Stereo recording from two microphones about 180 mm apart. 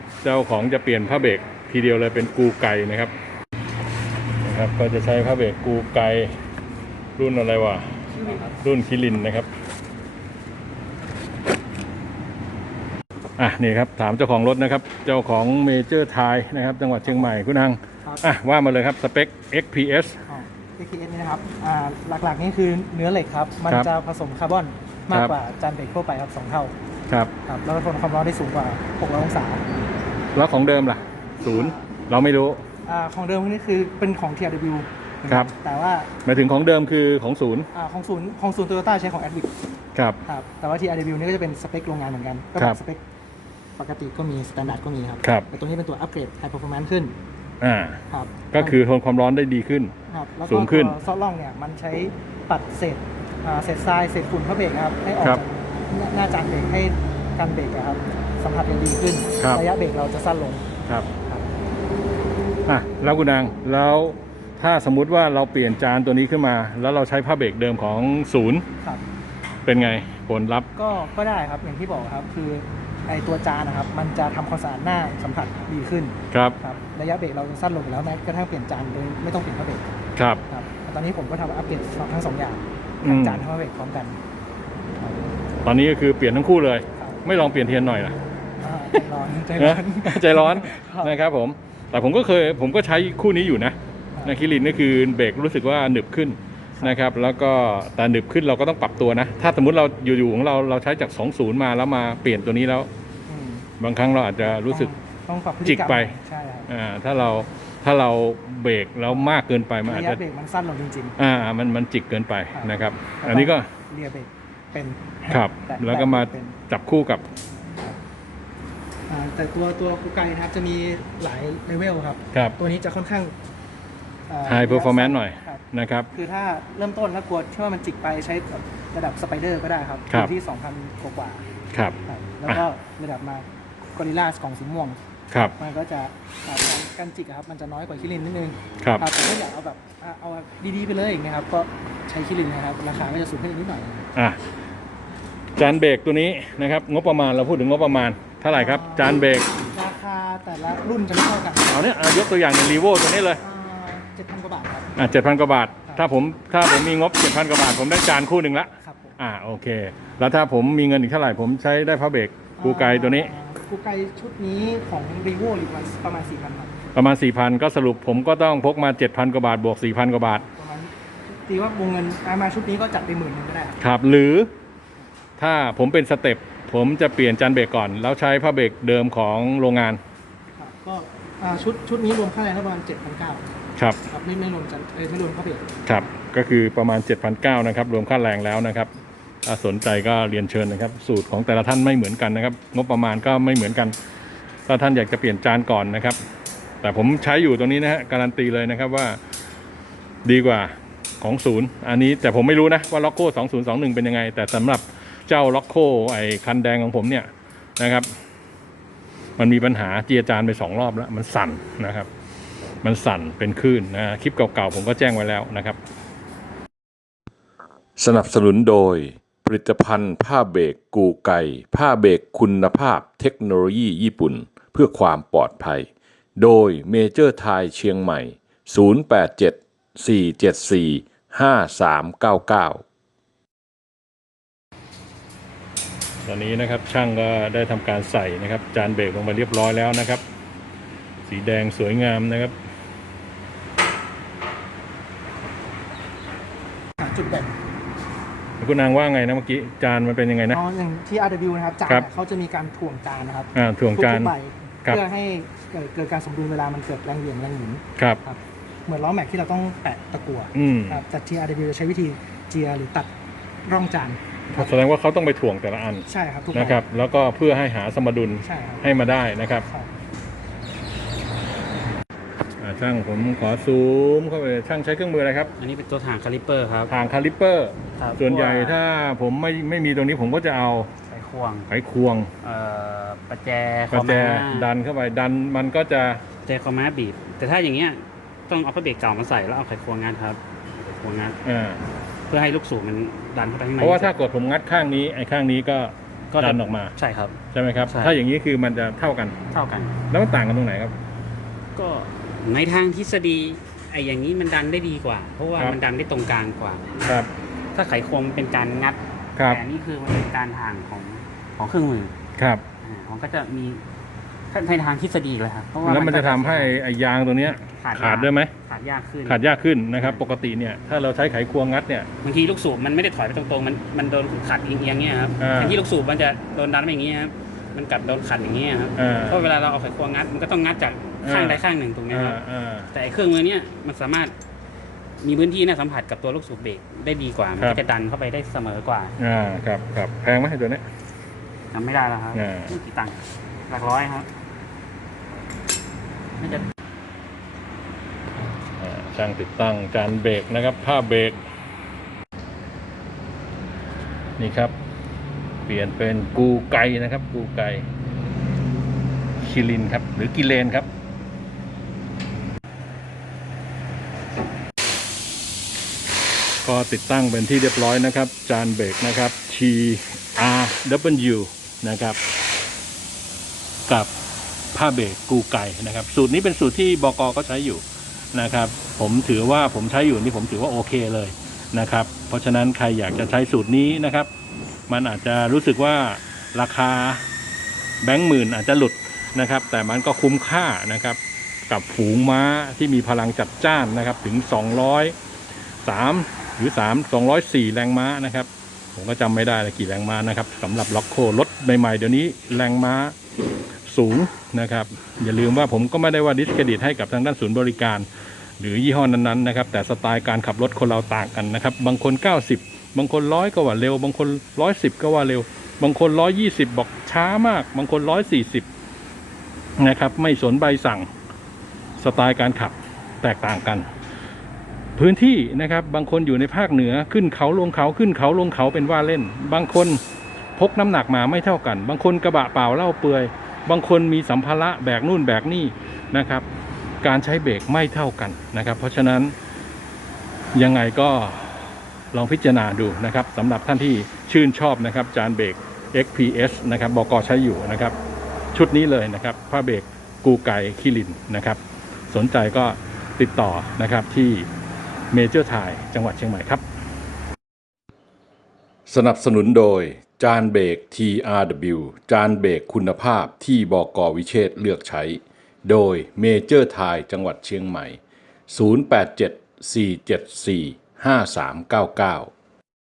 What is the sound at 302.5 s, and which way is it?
Speech, 70° left (ahead or behind).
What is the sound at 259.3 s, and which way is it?
Speech, 55° left (ahead or behind).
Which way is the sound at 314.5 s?
25° left (ahead or behind).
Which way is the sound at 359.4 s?
5° left (ahead or behind).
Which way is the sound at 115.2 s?
5° right (ahead or behind).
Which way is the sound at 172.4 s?
15° left (ahead or behind).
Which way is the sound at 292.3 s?
60° left (ahead or behind).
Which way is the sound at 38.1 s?
15° left (ahead or behind).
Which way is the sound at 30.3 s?
20° right (ahead or behind).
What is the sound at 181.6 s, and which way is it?
Speech, 25° left (ahead or behind).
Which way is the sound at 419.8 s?
5° left (ahead or behind).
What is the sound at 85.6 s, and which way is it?
Speech, 5° right (ahead or behind).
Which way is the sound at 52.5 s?
15° left (ahead or behind).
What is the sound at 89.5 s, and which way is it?
Speech, centre (ahead or behind).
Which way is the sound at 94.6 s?
Centre (ahead or behind).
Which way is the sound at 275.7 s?
70° left (ahead or behind).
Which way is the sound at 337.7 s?
60° left (ahead or behind).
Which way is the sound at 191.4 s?
5° right (ahead or behind).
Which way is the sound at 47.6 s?
10° right (ahead or behind).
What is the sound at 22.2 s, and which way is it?
Speech, 20° left (ahead or behind).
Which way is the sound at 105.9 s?
Centre (ahead or behind).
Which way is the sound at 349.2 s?
10° left (ahead or behind).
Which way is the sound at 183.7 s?
Centre (ahead or behind).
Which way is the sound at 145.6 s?
Centre (ahead or behind).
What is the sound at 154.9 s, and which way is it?
Speech, 5° right (ahead or behind).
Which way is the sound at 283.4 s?
10° left (ahead or behind).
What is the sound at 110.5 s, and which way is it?
A woman's voice, 15° left (ahead or behind).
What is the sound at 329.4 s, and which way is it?
Speech, 70° left (ahead or behind).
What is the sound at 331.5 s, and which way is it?
Speech, 75° left (ahead or behind).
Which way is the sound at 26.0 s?
15° left (ahead or behind).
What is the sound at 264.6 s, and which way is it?
Speech, 5° right (ahead or behind).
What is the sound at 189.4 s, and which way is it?
Speech, centre (ahead or behind).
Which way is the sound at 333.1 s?
80° left.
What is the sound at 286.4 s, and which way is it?
Speech, 60° left (ahead or behind).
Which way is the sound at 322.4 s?
65° left (ahead or behind).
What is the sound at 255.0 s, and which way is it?
Speech, 20° left (ahead or behind).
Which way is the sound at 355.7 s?
5° left (ahead or behind).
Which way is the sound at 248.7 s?
5° right (ahead or behind).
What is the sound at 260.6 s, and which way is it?
Speech, 5° right (ahead or behind).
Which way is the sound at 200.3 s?
Centre (ahead or behind).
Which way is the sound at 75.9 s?
15° left (ahead or behind).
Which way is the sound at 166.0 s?
10° left (ahead or behind).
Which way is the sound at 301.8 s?
60° left (ahead or behind).